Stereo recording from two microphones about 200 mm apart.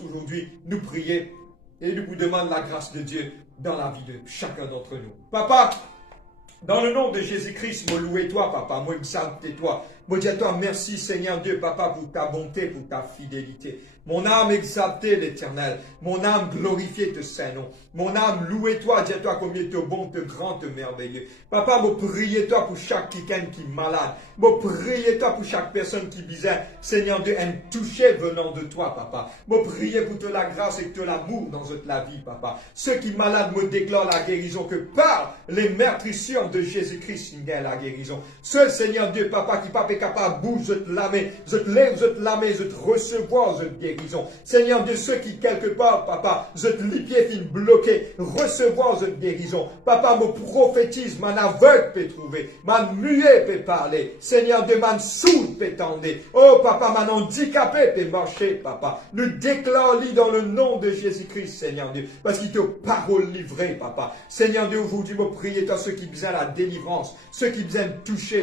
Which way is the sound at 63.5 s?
15° left (ahead or behind).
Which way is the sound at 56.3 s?
15° left (ahead or behind).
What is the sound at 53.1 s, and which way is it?
Speech, 15° left (ahead or behind).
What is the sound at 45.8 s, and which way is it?
A man's voice, 15° left (ahead or behind).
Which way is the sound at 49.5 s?
15° left (ahead or behind).